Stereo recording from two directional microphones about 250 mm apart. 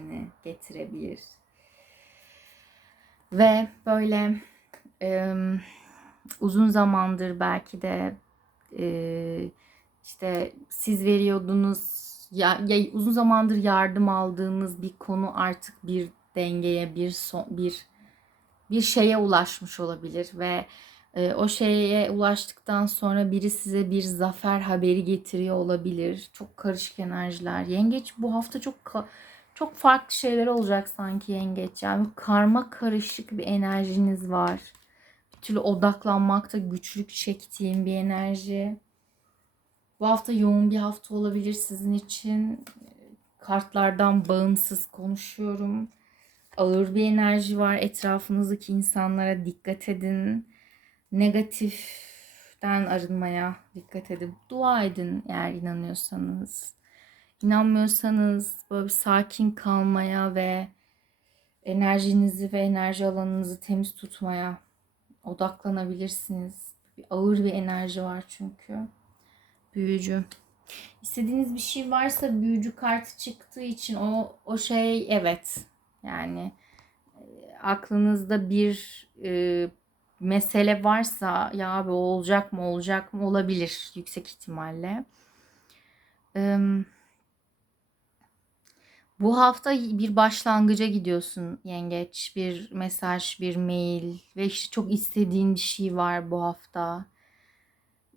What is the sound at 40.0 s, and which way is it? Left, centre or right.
Speech, right.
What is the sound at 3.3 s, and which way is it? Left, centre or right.
Speech, centre.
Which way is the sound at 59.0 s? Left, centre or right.
Right.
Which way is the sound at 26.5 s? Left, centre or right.
Centre.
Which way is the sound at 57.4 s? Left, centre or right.
Right.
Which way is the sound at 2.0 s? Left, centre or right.
Centre.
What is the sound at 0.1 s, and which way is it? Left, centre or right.
Speech, centre.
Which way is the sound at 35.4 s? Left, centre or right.
Centre.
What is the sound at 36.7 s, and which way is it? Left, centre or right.
Speech, right.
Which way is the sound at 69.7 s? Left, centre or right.
Right.